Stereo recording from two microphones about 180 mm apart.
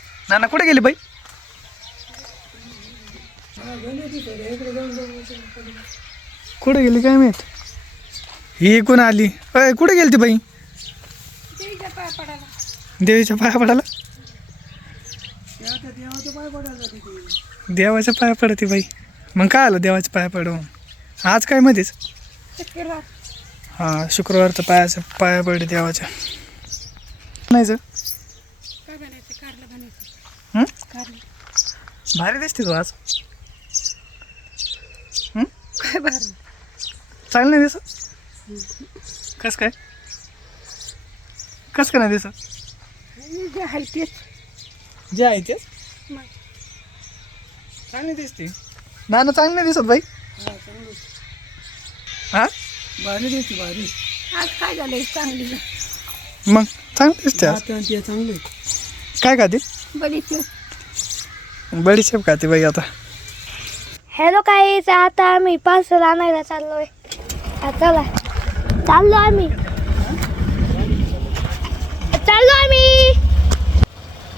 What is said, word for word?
नाना कुठे गेली बाई? कुठे गेली काय माहित? ही कोण आली? अय कुठे गेली ती बाई? देवीच्या पाया पडायला. देवाच्या पाया पडते बाई. मग काय आलं देवाच्या पाया पडून? आज काय मध्येच? हां शुक्रवारचं पायाचं पाया पडते देवाच्या. नाही भारी दिसते तू आज. काय भारी चांगलं नाही दिसत? कस काय कस काय नाही दिसत? जे आहे तेच जे आहे तेच चांगली दिसते. नाना चांगली नाही दिसत बाई? हा भारी दिसते भारी. आज काय झालं चांगली? मग चांगली दिसते चांगली. काय खाते? बडीशेप बडीशेप खाते बाई आता. हॅलो काहीच आता आम्ही पार्सल आणायला चाललोय. चला चाललो आम्ही चाललो आम्ही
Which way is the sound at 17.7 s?
10° right (ahead or behind).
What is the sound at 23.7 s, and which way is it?
Speech, centre (ahead or behind).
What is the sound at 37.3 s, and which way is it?
Speech, 10° left (ahead or behind).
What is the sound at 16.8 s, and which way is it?
Bird, 55° right (ahead or behind).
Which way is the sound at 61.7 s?
Centre (ahead or behind).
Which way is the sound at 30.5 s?
10° left (ahead or behind).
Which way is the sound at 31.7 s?
35° right (ahead or behind).